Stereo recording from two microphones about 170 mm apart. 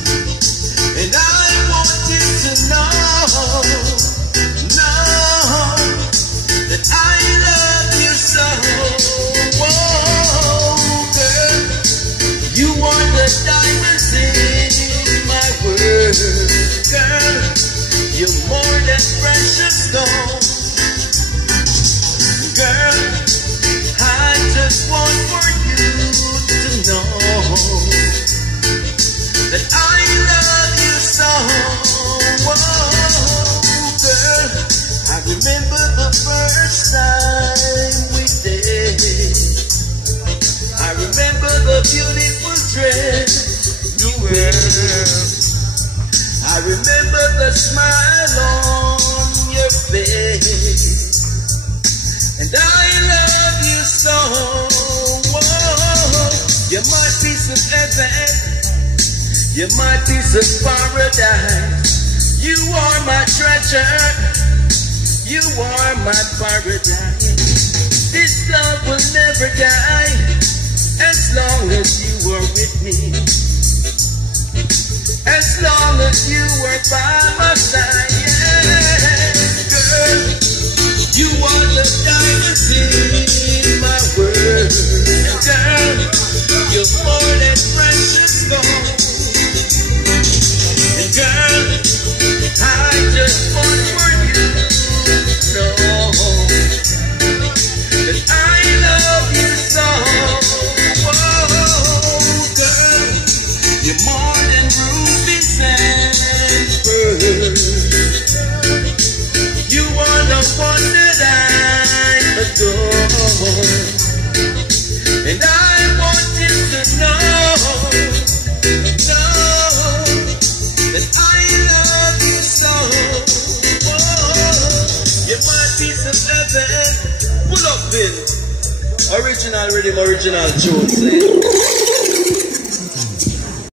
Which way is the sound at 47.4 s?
50° right (ahead or behind).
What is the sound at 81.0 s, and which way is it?
Music, 35° left (ahead or behind).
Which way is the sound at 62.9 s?
65° right (ahead or behind).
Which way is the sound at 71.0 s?
65° right (ahead or behind).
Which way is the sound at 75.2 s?
60° right (ahead or behind).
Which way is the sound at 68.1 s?
65° right (ahead or behind).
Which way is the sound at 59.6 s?
60° right (ahead or behind).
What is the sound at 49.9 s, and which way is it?
Music, 50° right (ahead or behind).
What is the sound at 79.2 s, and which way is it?
Music, 60° right (ahead or behind).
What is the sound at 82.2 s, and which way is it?
Music, 50° right (ahead or behind).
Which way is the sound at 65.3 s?
60° right (ahead or behind).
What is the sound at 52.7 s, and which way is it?
Music, 20° left (ahead or behind).